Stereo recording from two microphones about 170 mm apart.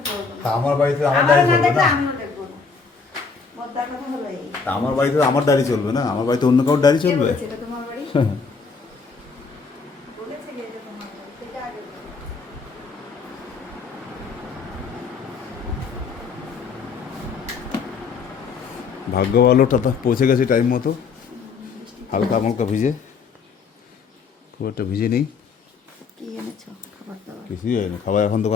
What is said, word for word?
আমার বাড়িতে আমার দাড়ি চলবে না, আমার বাড়িতে আমার দাড়ি চলবে না, আমার বাড়িতে অন্য কারোর দাড়ি চলবে? ভাগ্য ভালো, টাটা পৌঁছে গেছে টাইম মতো, হালকা হালকা ভিজে, খুব একটা ভিজে নেই। কিছুই হয় না খাবার এখন তো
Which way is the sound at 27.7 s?
50° left (ahead or behind).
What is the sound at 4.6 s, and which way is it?
A man's voice, 15° left (ahead or behind).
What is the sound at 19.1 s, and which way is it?
A man's voice, 65° left (ahead or behind).